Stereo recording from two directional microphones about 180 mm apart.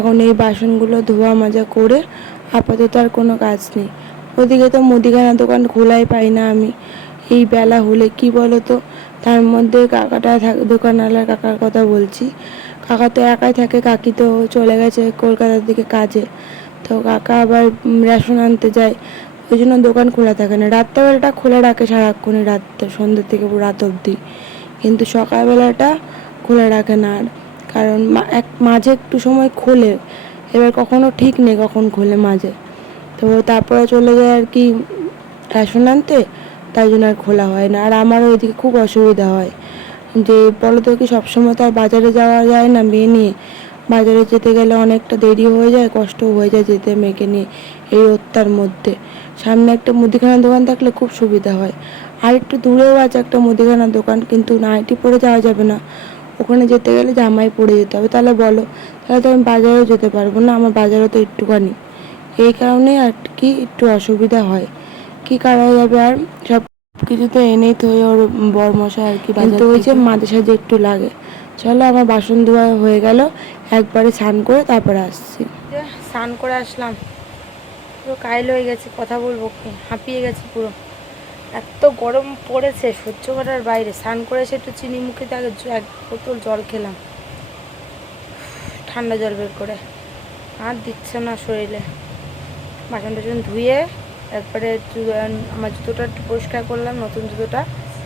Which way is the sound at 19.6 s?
45° right (ahead or behind).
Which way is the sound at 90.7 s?
5° left (ahead or behind).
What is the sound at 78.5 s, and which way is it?
Speech, centre (ahead or behind).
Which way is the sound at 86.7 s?
Centre (ahead or behind).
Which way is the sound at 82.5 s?
5° left (ahead or behind).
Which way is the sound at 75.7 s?
Centre (ahead or behind).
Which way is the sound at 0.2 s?
45° right (ahead or behind).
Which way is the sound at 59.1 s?
45° right (ahead or behind).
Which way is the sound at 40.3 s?
45° right (ahead or behind).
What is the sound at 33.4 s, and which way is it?
Speech, 45° right (ahead or behind).